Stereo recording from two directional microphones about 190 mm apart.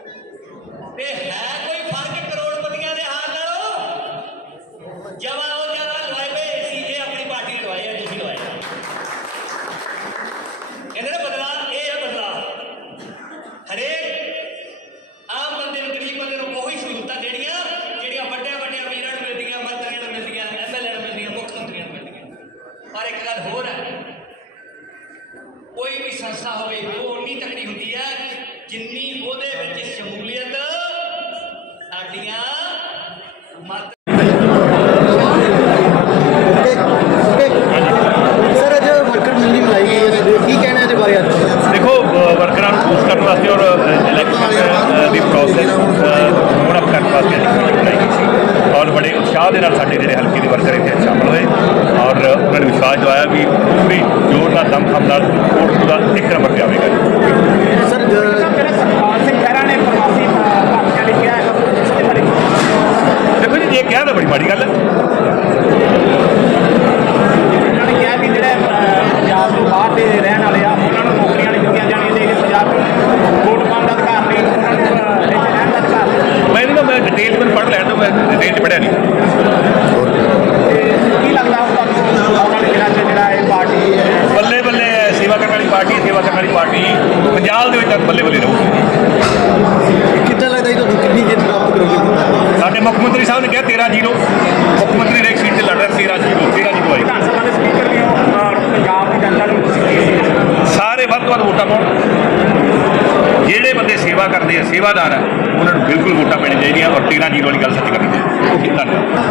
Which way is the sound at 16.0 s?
40° right (ahead or behind).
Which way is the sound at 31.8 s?
45° right (ahead or behind).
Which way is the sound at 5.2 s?
35° right (ahead or behind).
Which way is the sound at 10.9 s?
35° right (ahead or behind).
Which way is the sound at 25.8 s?
50° right (ahead or behind).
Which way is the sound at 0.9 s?
35° right (ahead or behind).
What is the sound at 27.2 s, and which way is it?
Music, 50° right (ahead or behind).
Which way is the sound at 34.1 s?
Centre (ahead or behind).